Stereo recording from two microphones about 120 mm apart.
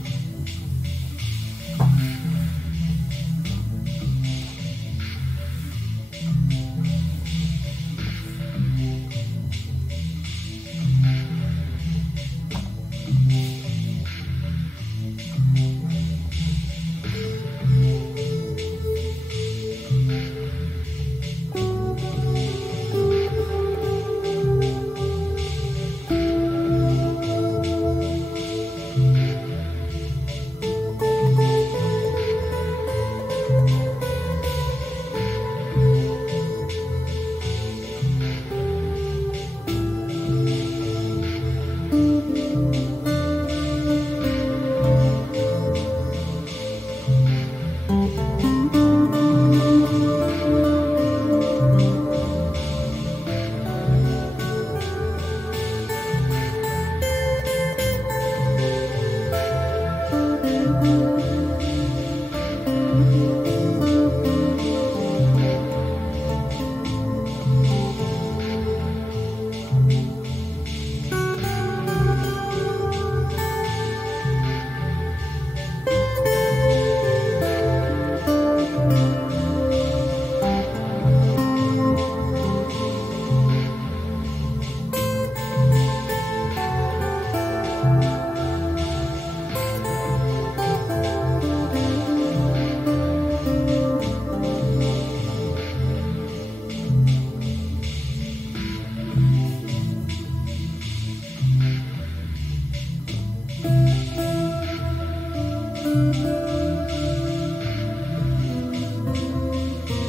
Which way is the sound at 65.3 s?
10° left (ahead or behind).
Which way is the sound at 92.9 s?
Centre (ahead or behind).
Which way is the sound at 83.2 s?
Centre (ahead or behind).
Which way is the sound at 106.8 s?
Centre (ahead or behind).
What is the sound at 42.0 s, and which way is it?
Music, centre (ahead or behind).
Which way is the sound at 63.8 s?
Centre (ahead or behind).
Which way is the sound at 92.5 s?
10° left (ahead or behind).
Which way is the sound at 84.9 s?
Centre (ahead or behind).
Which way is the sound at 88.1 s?
Centre (ahead or behind).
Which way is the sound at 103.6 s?
25° left (ahead or behind).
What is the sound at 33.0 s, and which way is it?
Music, centre (ahead or behind).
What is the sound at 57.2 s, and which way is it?
Music, centre (ahead or behind).